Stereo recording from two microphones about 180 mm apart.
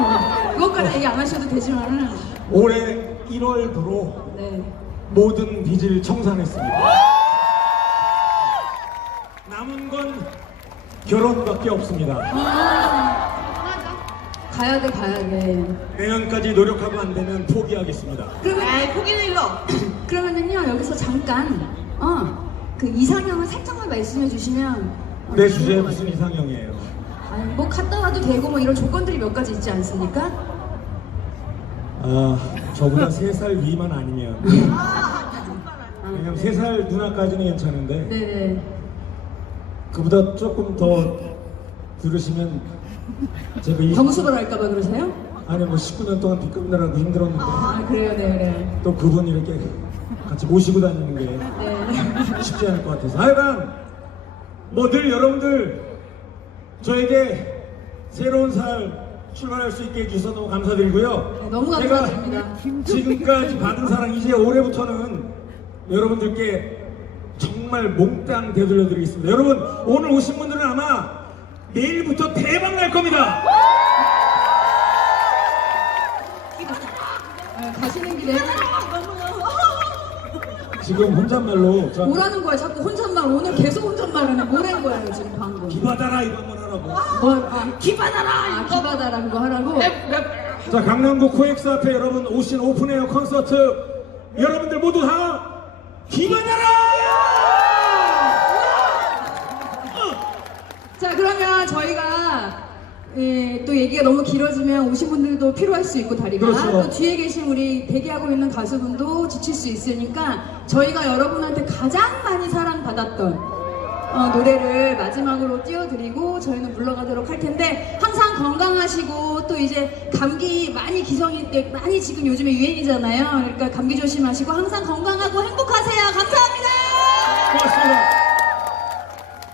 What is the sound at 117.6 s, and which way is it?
A woman's voice, 20° right (ahead or behind).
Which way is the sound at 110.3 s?
20° right (ahead or behind).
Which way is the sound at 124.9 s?
20° right (ahead or behind).